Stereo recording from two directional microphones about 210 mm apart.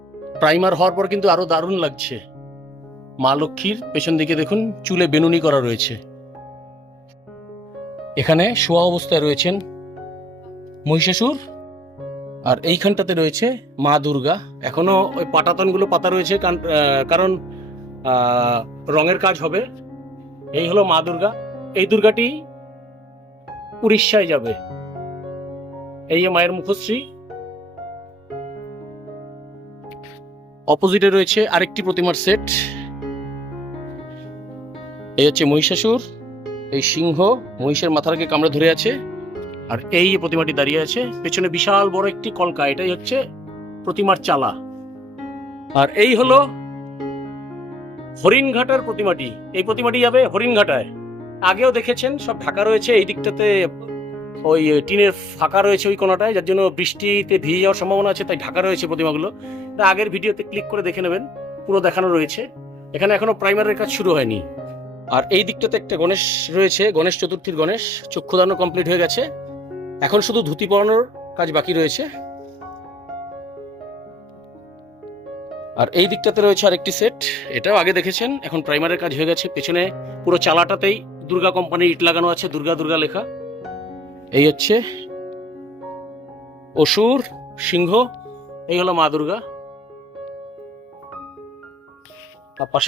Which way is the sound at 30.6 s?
5° right (ahead or behind).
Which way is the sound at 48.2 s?
5° right (ahead or behind).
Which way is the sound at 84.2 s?
20° right (ahead or behind).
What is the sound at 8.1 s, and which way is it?
Speech, 15° left (ahead or behind).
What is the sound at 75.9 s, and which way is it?
Speech, 20° right (ahead or behind).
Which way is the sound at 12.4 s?
15° right (ahead or behind).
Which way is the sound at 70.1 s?
20° right (ahead or behind).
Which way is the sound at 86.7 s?
Centre (ahead or behind).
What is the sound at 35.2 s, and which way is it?
Speech, centre (ahead or behind).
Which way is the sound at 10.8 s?
20° left (ahead or behind).